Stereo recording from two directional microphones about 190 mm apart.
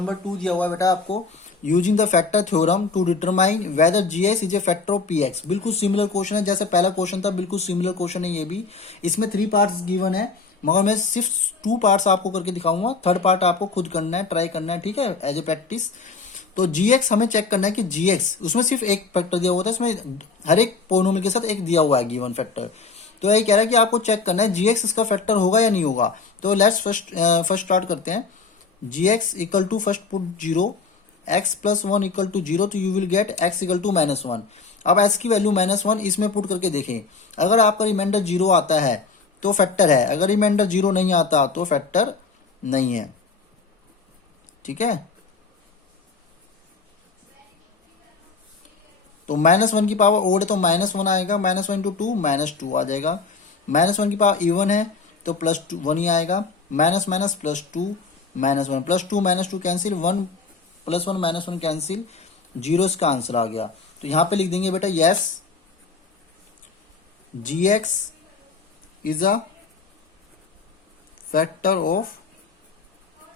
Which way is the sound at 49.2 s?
40° left (ahead or behind).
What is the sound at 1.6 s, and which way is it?
Speech, 40° left (ahead or behind).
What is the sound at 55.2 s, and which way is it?
Speech, 40° left (ahead or behind).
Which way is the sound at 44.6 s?
40° left (ahead or behind).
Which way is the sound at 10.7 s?
40° left (ahead or behind).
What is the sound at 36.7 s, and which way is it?
Speech, 40° left (ahead or behind).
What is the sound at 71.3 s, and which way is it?
Speech, 45° left (ahead or behind).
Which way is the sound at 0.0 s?
5° left (ahead or behind).